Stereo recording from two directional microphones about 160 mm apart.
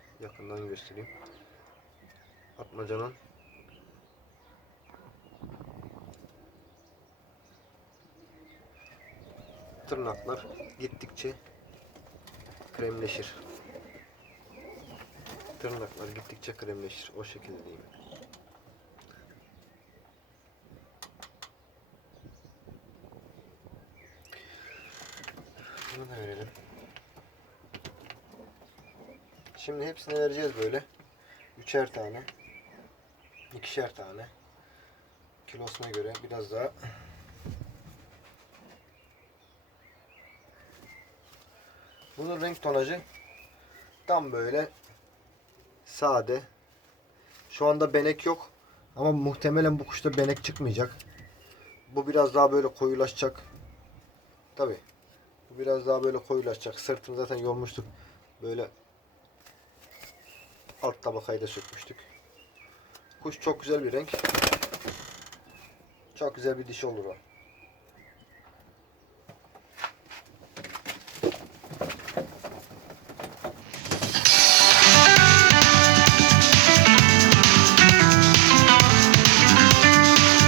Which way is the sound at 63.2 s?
35° left (ahead or behind).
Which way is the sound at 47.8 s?
30° left (ahead or behind).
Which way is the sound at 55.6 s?
35° left (ahead or behind).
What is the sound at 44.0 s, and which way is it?
Speech, 35° left (ahead or behind).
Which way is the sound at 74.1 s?
75° right (ahead or behind).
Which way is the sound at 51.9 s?
30° left (ahead or behind).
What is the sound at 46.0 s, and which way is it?
Speech, 25° left (ahead or behind).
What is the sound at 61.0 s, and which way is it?
Speech, 30° left (ahead or behind).